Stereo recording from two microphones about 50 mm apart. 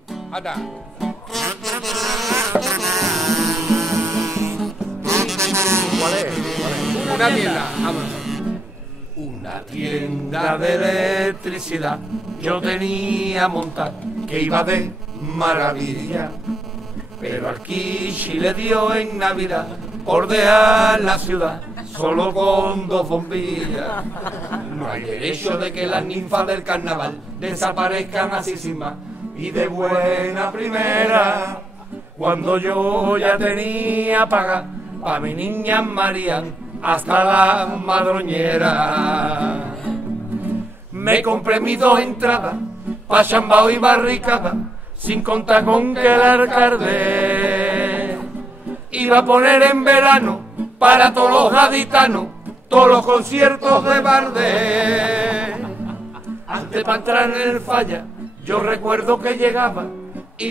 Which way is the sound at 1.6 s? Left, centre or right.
Centre.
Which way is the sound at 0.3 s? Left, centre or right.
Centre.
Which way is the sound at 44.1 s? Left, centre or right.
Right.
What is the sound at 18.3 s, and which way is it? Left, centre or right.
A man's voice, centre.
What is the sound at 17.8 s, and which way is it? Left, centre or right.
Mantra, right.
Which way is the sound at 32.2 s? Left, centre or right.
Right.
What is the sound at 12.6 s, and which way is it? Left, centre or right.
A man's voice, centre.